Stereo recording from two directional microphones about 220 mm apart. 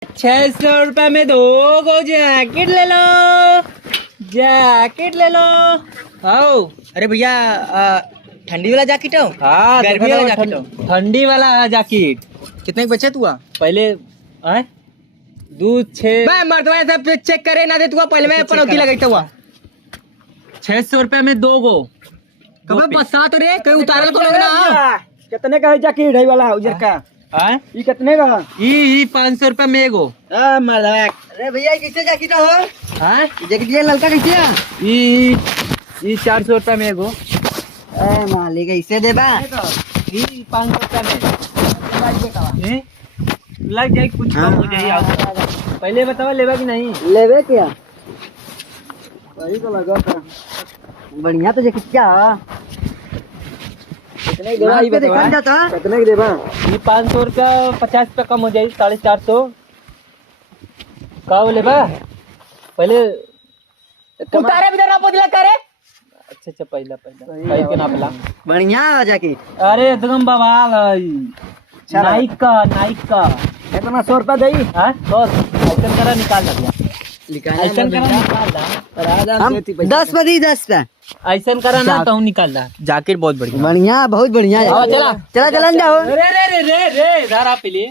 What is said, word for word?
छह रुपया में दो गो जैकेट ले लो, जैकेट ले लो। आओ अरे भैया ठंडी वाला जैकेट हो? हाँ गर्मी वाला जैकेट हो? ठंडी वाला जैकेट। कितने की बचत हुआ? पहले आए दो छः मैं मर्दवा सब चेक करे ना दे तू पहले मैं पनौती लगाता हुआ। छह सौ रुपया में दो गो। कब बरसात रे कहीं उतारल तो ना। कितने का है जैकेट है वाला उजर का? हां ये कितने का? ई ई पाँच सौ रुपया में एगो। हां मर्दवा अरे भैया कैसे जैकेट हो? हां जैकेट ये लड़का कैसे है? ई ई चार सौ रुपया में एगो। ए मालिक ऐसे देबा? ई पाँच सौ रुपया में ए लग जाए कुछ कम हो जाए। पहले बताओ लेबा कि नहीं लेबे? क्या सही तो लगा था बढ़िया। तो जैकेट क्या कितने देबा? ये देखा जाता कितने की देबा? ये पाँच सौ रुपया पचास रुपया कम हो जाए, साढ़े चार सौ का लेबा? पहले उतारे भी ना बदला करे। अच्छा अच्छा पहला पहला सही के नापला बढ़िया जैकेट। अरे एकदम बवाल है। नाइक का नाइक का कितना सौ रुपया दई? हाँ सौ आइटम करा निकाल दिया ऐसा करा दस बदी दस पे ऐसा करा ना तो निकाल दा। जैकेट बहुत बढ़िया बढ़िया बहुत बढ़िया। चला चला चला जाओ। रे रे रे रे रे धारा पे लिए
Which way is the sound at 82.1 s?
20° right (ahead or behind).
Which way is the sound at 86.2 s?
45° right (ahead or behind).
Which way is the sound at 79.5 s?
5° left (ahead or behind).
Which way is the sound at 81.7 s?
Centre (ahead or behind).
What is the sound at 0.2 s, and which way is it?
Speech, 45° right (ahead or behind).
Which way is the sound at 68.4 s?
60° right (ahead or behind).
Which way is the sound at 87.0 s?
25° right (ahead or behind).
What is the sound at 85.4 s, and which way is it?
A woman's voice, 10° left (ahead or behind).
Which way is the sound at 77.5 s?
30° left (ahead or behind).